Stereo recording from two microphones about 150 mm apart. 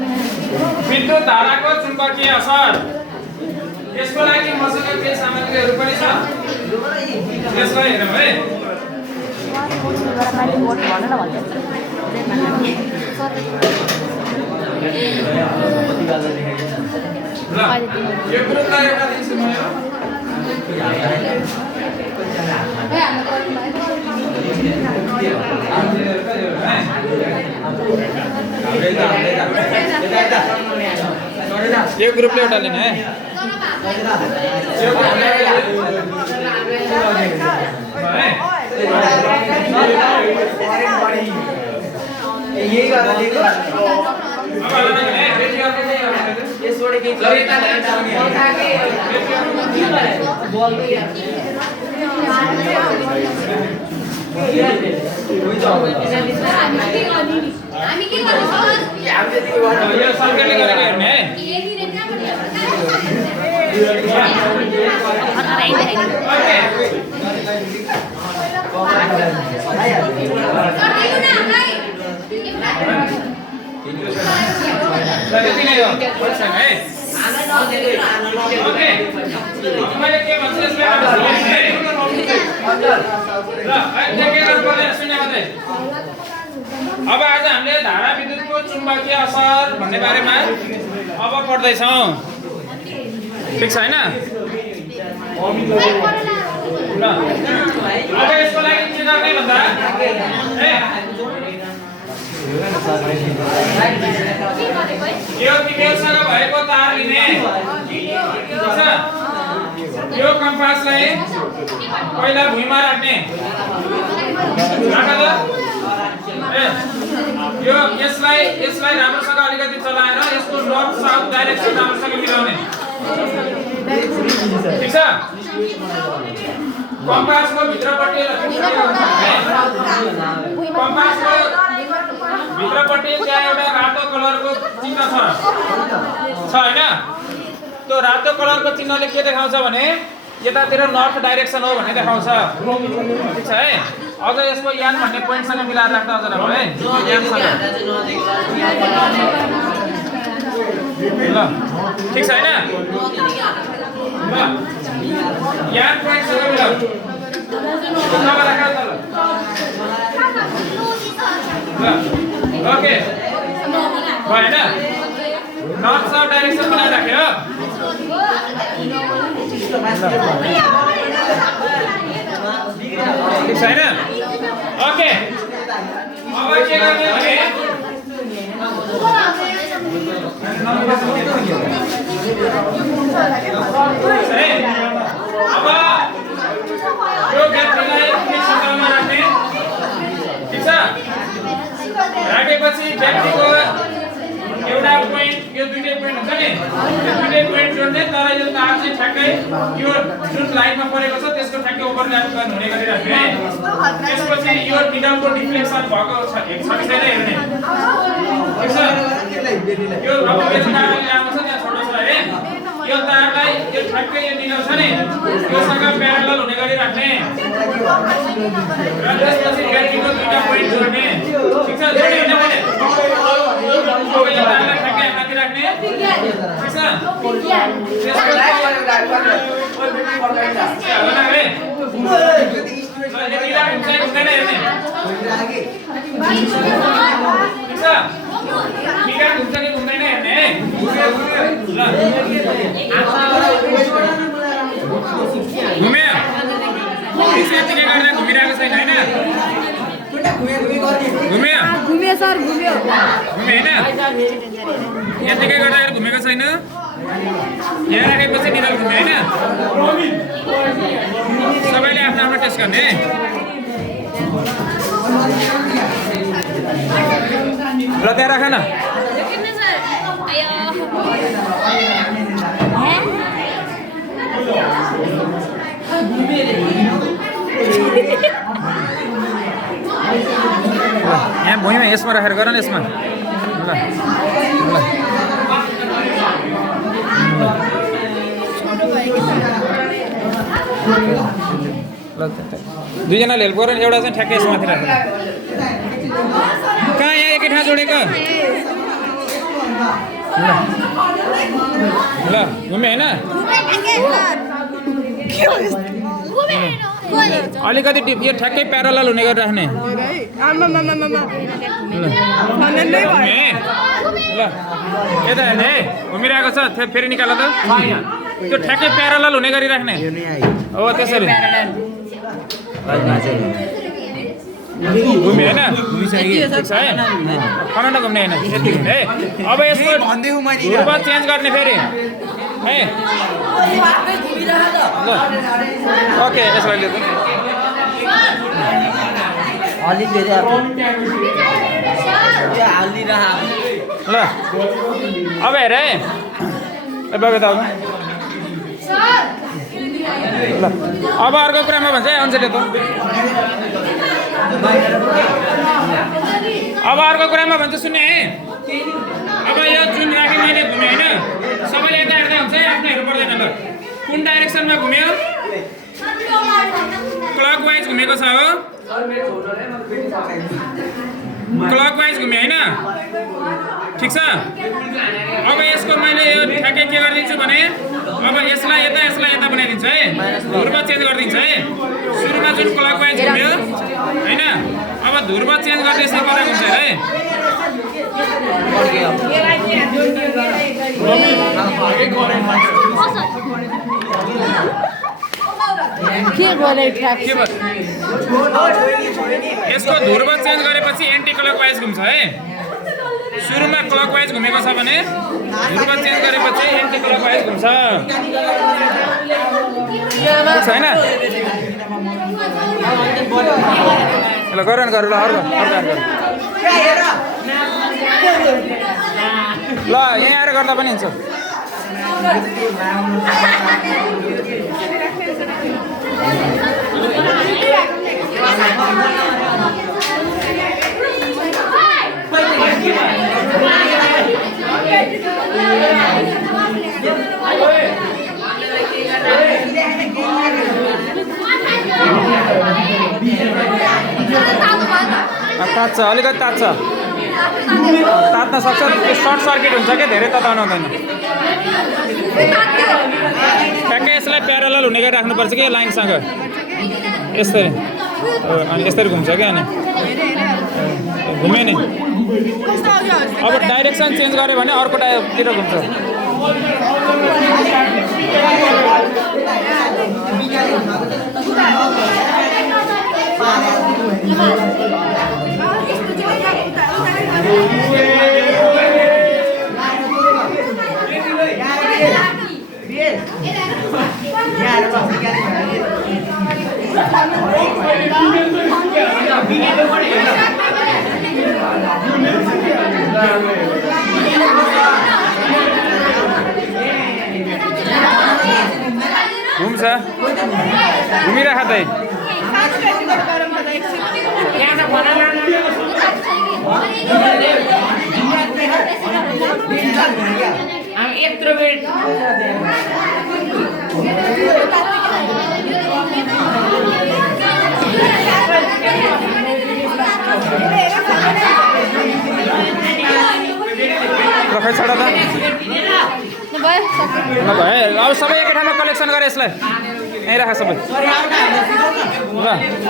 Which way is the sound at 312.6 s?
65° right (ahead or behind).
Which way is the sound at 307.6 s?
20° right (ahead or behind).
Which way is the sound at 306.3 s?
50° right (ahead or behind).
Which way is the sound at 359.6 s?
85° right.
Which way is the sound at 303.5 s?
60° right (ahead or behind).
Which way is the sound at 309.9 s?
60° right (ahead or behind).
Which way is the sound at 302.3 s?
40° right (ahead or behind).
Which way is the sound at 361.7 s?
90° right.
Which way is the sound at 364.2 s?
80° right.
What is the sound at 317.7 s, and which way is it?
Speech, 25° right (ahead or behind).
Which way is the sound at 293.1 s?
35° right (ahead or behind).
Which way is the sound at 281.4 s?
20° right (ahead or behind).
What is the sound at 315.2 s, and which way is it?
A man's voice, 25° right (ahead or behind).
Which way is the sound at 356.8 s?
10° right (ahead or behind).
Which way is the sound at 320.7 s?
60° right (ahead or behind).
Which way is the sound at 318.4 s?
10° right (ahead or behind).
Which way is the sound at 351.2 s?
20° right (ahead or behind).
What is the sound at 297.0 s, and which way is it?
Music, 65° right (ahead or behind).